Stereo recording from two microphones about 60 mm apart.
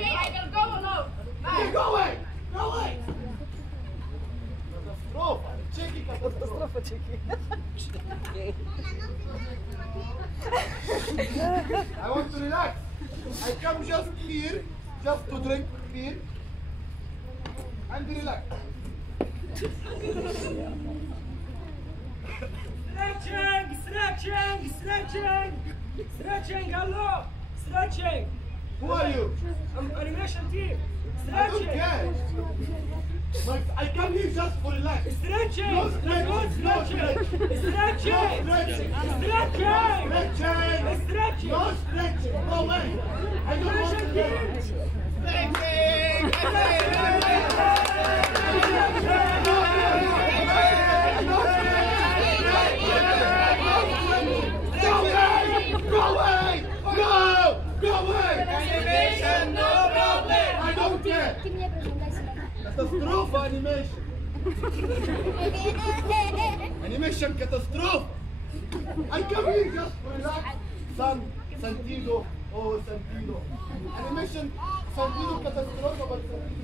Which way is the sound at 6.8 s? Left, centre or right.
Left.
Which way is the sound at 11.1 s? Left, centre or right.
Centre.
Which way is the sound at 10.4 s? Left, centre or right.
Centre.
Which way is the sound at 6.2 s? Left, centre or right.
Left.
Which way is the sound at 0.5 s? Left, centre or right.
Left.